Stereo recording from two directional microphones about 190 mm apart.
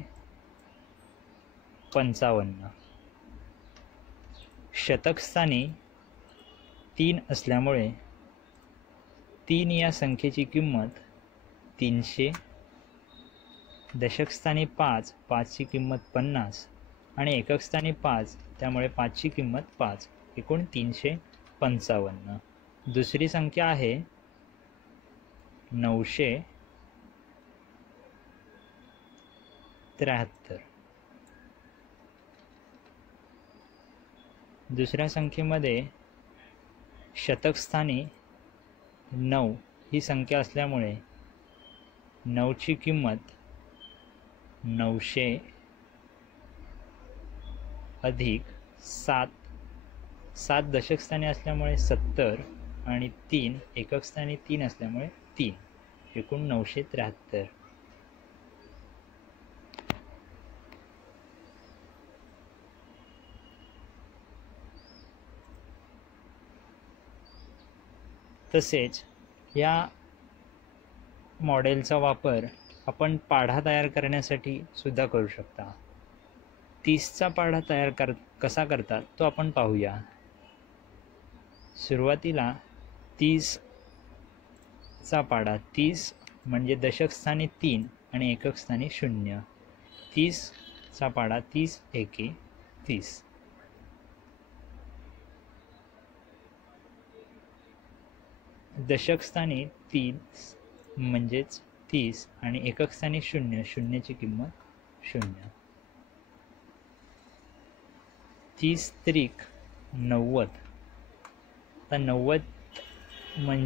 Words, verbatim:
पंचावन्न. शतक स्थानी तीन असल्यामुळे तीन या संख्येची किंमत तीनशे, दशक स्थानी पाच, पाचची किंमत पन्नास आणि एकक स्थानी पाच, त्यामुळे पाचची किंमत पाच, एकूण तीनशे पंचावन्न. दुसरी संख्या आहे नऊशे त्र्याहत्तर. दुसऱ्या संख्येमध्ये शतक स्थानी नऊ ही संख्या असल्यामुळे नऊची किंमत नऊशे अधिक सात, सात दशक स्थानी असल्यामुळे सत्तर आणि तीन एकक स्थानी तीन असल्यामुळे तीन, एकूण नऊशे त्र्याहत्तर. तसेच या मॉडेलचा वापर आपण पाढा तयार करण्यासाठी सुद्धा करू शकता. तीसचा पाढा तयार कर कसा करतात तो आपण पाहूया. सुरुवातीला तीसचा पाढा, तीस म्हणजे दशक स्थानी तीन आणि एकक स्थानी शून्य. तीसचा पाढा, तीस एके तीस. दशक स्थानी तीस म्हणजेच तीस आणि एकक स्थानी शून्य, शून्याची किंमत शून्य. तीस त्रिक नव्वद. आता नव्वद म्हणजे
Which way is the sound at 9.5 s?
40° left (ahead or behind).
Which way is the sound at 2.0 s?
40° left (ahead or behind).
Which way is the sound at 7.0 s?
40° left (ahead or behind).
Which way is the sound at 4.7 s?
40° left (ahead or behind).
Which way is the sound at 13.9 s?
40° left (ahead or behind).